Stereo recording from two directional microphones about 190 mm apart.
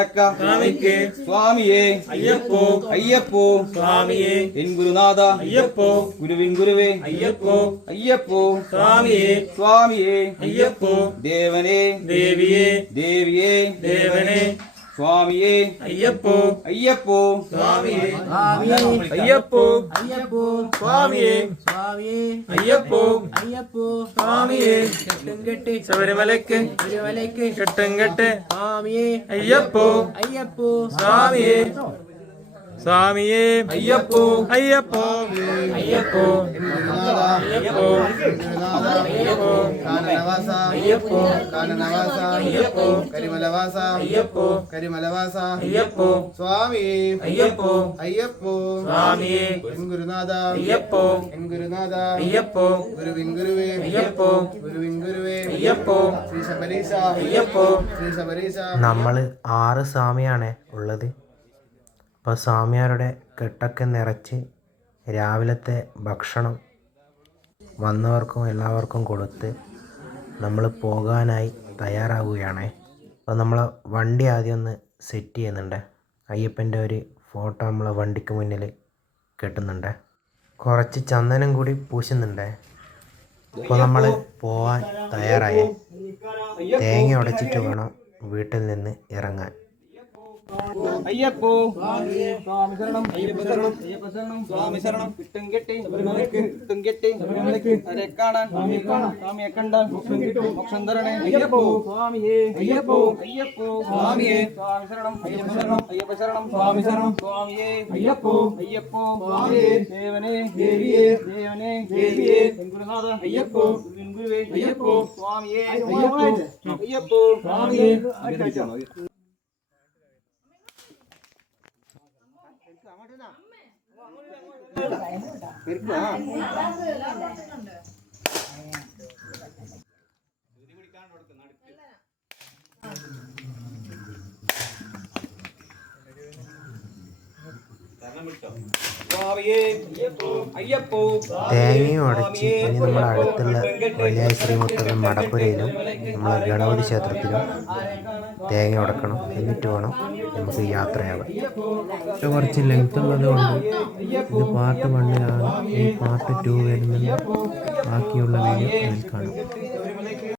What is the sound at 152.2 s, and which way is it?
Speech, 10° left (ahead or behind).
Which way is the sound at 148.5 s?
15° left (ahead or behind).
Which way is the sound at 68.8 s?
35° left (ahead or behind).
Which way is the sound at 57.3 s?
20° left (ahead or behind).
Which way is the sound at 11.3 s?
25° left (ahead or behind).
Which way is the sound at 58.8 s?
15° left (ahead or behind).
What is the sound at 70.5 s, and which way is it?
Speech, 15° left (ahead or behind).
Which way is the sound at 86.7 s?
15° left (ahead or behind).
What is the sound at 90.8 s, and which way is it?
Speech, 35° right (ahead or behind).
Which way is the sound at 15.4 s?
30° left (ahead or behind).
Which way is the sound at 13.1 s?
25° left (ahead or behind).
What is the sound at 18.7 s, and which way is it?
Speech, 20° right (ahead or behind).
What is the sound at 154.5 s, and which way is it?
Speech, 10° left (ahead or behind).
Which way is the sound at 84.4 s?
30° left (ahead or behind).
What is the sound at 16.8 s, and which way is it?
Music, 25° left (ahead or behind).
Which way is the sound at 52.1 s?
15° left (ahead or behind).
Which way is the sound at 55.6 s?
15° left (ahead or behind).